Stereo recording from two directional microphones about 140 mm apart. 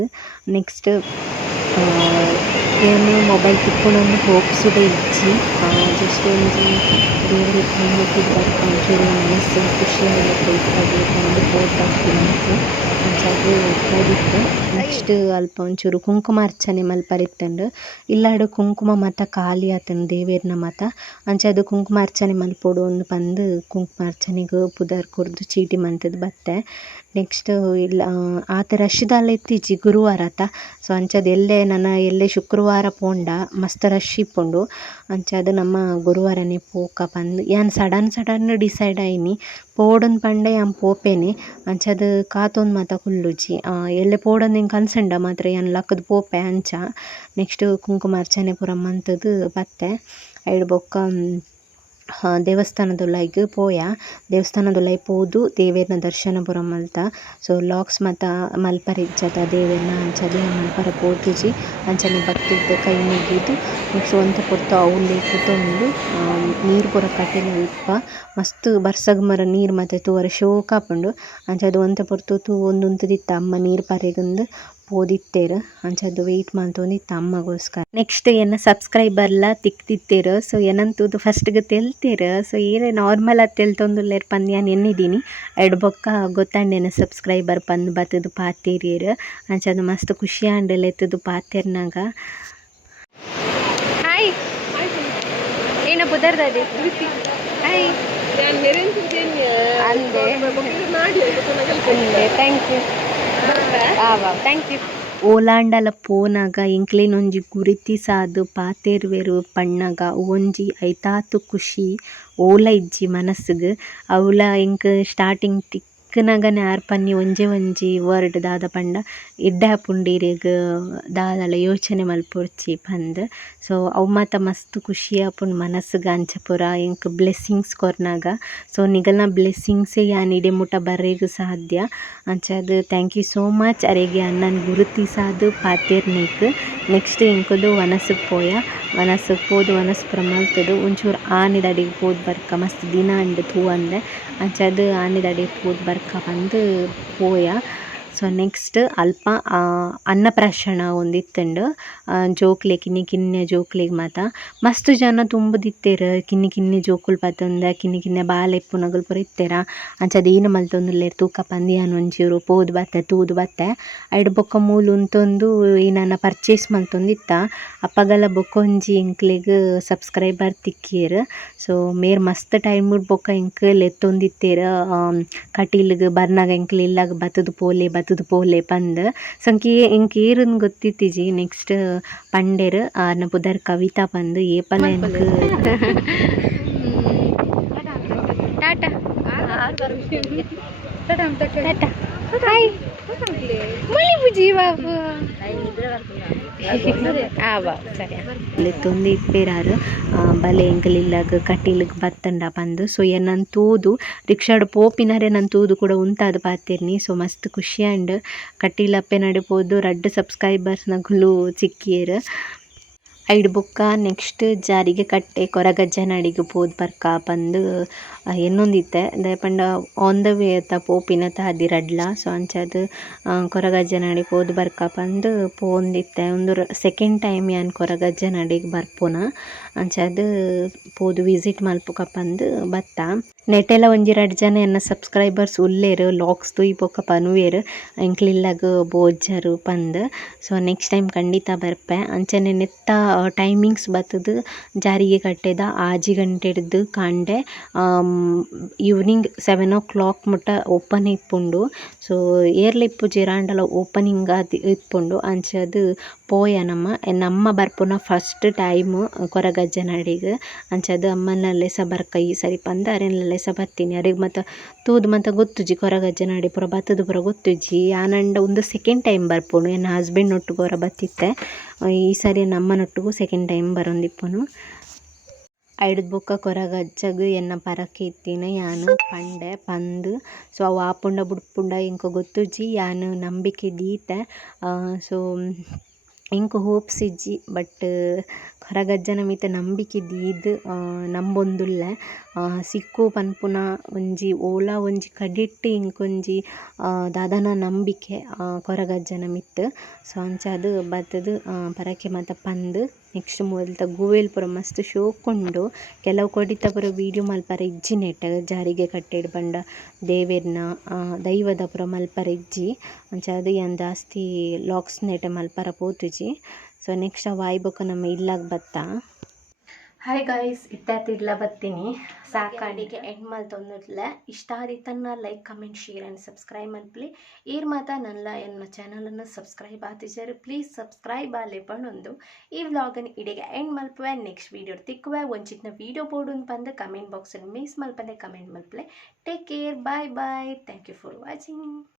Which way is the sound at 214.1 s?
45° left (ahead or behind).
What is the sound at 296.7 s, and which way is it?
Speech, 20° right (ahead or behind).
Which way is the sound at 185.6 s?
Centre (ahead or behind).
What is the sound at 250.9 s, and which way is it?
Speech, 5° right (ahead or behind).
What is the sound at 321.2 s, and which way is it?
Speech, 15° right (ahead or behind).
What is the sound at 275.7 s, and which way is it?
Speech, 20° right (ahead or behind).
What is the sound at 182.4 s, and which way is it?
Speech, 15° right (ahead or behind).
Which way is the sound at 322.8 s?
Centre (ahead or behind).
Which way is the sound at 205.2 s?
5° right (ahead or behind).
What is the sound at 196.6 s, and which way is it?
Speech, 15° right (ahead or behind).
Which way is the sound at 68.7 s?
20° right (ahead or behind).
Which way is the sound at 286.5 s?
15° right (ahead or behind).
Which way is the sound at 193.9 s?
20° right (ahead or behind).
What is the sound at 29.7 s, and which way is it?
Speech, 20° right (ahead or behind).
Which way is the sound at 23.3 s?
25° right (ahead or behind).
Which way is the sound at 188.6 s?
20° right (ahead or behind).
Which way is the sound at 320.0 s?
Centre (ahead or behind).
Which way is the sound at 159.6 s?
20° right (ahead or behind).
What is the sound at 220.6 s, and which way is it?
Speech, 10° right (ahead or behind).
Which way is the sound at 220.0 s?
5° left (ahead or behind).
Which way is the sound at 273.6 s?
10° right (ahead or behind).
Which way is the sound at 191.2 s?
20° right (ahead or behind).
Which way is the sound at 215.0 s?
5° right (ahead or behind).